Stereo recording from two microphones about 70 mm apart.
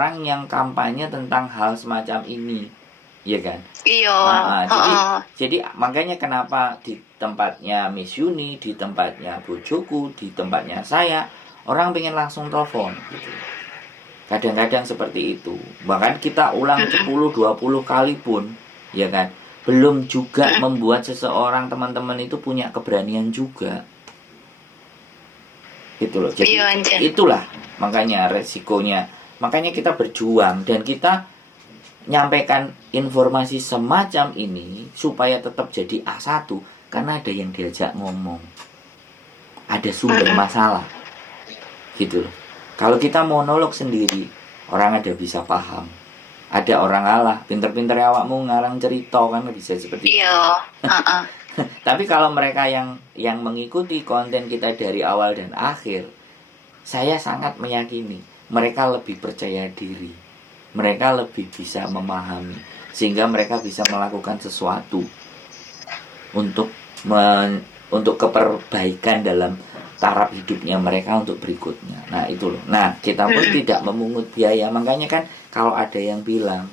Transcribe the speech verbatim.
orang yang kampanye tentang hal semacam ini, iya kan? Iya. Nah, jadi, uh. jadi makanya kenapa di tempatnya Miss Yuni, di tempatnya bojoku, di tempatnya saya, orang pengen langsung telepon gitu. Kadang-kadang seperti itu. Bahkan kita ulang sepuluh dua puluh kali pun, ya kan? Belum juga membuat seseorang, teman-teman itu punya keberanian juga. Gitu loh. Jadi itulah makanya resikonya. Makanya kita berjuang dan kita nyampaikan informasi semacam ini supaya tetap jadi A satu karena ada yang diajak ngomong. Ada sumber masalah. Gitu loh. Kalau kita monolog sendiri, orang ada bisa paham. Ada orang alah, pinter-pinter awakmu ngarang cerita kan bisa seperti itu. Iya. Uh-uh. Tapi kalau mereka yang yang mengikuti konten kita dari awal dan akhir, saya sangat meyakini mereka lebih percaya diri. Mereka lebih bisa memahami sehingga mereka bisa melakukan sesuatu untuk men, untuk keperbaikan dalam taraf hidupnya mereka untuk berikutnya. Nah itu loh. Nah kita pun tidak memungut biaya. Makanya kan kalau ada yang bilang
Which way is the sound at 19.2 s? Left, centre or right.
Right.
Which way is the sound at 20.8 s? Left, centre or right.
Right.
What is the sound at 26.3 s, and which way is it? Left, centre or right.
Speech, left.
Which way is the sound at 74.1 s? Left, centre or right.
Right.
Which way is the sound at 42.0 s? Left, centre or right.
Right.